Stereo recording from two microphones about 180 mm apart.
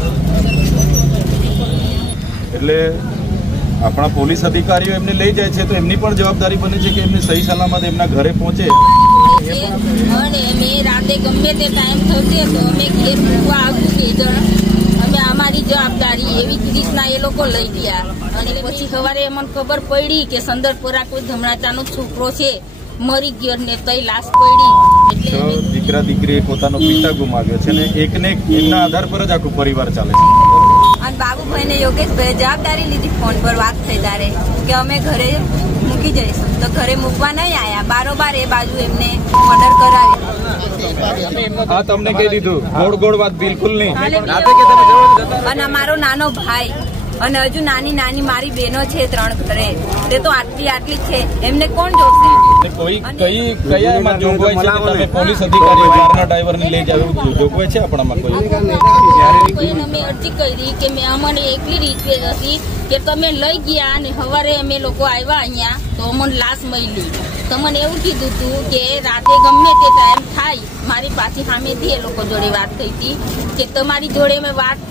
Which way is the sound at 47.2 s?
10° right (ahead or behind).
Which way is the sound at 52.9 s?
30° right (ahead or behind).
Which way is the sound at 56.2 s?
35° right (ahead or behind).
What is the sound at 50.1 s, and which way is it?
A woman's voice, 10° right (ahead or behind).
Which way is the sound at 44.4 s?
5° right (ahead or behind).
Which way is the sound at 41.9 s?
20° right (ahead or behind).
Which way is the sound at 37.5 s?
15° right (ahead or behind).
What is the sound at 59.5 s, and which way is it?
Speech, 20° left (ahead or behind).